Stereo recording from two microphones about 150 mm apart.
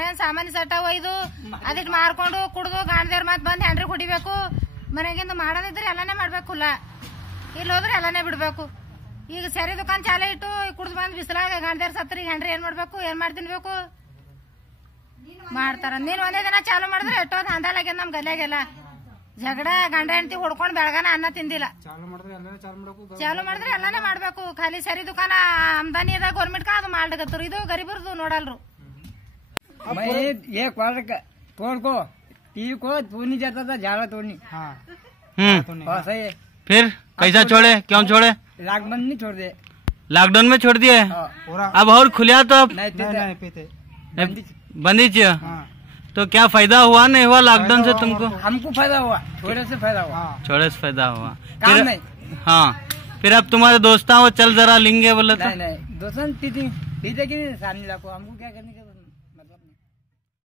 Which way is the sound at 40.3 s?
15° right (ahead or behind).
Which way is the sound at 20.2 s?
15° left (ahead or behind).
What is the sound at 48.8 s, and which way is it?
Speech, 20° left (ahead or behind).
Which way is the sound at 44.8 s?
15° right (ahead or behind).